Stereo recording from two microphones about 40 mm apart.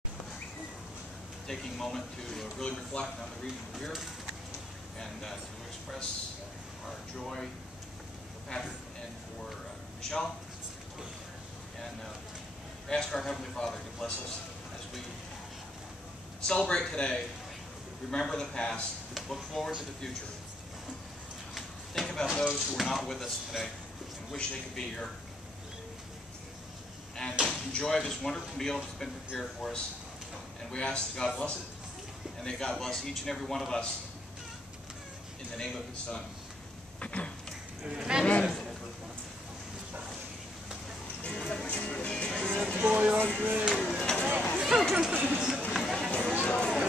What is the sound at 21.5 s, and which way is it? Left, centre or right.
Vehicle, centre.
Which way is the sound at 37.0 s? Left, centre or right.
Left.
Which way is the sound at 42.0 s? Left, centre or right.
Left.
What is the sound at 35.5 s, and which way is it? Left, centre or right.
Speech, centre.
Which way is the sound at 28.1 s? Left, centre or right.
Centre.